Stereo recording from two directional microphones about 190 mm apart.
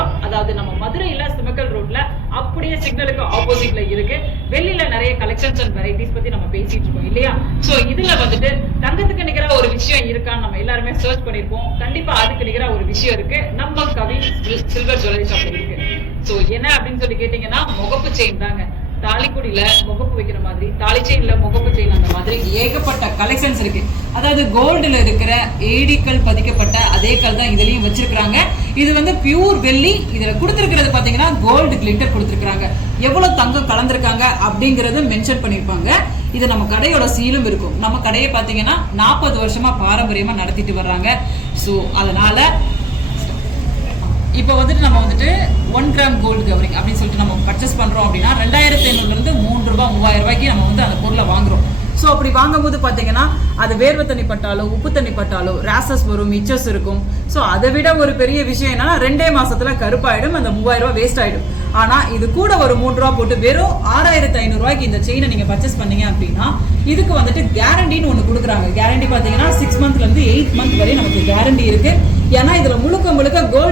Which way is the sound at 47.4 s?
50° right (ahead or behind).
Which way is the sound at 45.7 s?
60° right (ahead or behind).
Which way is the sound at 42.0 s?
35° right (ahead or behind).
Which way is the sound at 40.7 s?
35° right (ahead or behind).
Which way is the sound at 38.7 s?
30° right (ahead or behind).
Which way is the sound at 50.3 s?
50° right (ahead or behind).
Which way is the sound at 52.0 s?
20° right (ahead or behind).